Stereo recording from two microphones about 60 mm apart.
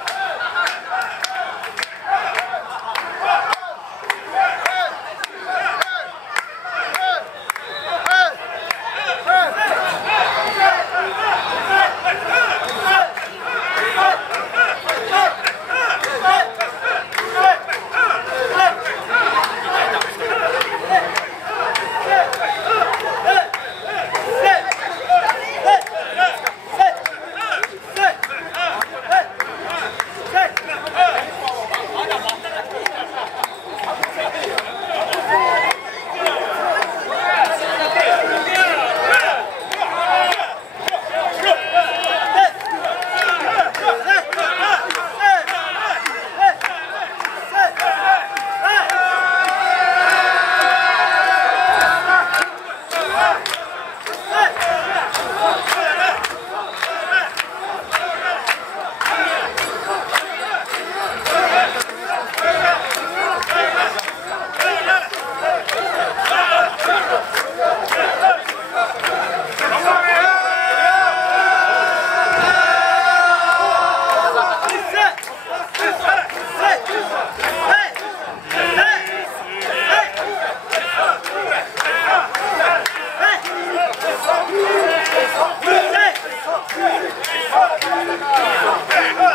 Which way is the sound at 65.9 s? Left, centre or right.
Centre.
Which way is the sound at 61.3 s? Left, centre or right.
Centre.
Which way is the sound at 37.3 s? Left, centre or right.
Centre.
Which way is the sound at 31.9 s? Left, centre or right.
Centre.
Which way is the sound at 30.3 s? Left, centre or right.
Right.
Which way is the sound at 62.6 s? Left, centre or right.
Centre.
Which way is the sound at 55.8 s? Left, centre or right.
Centre.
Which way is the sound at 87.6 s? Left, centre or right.
Right.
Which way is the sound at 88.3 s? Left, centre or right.
Centre.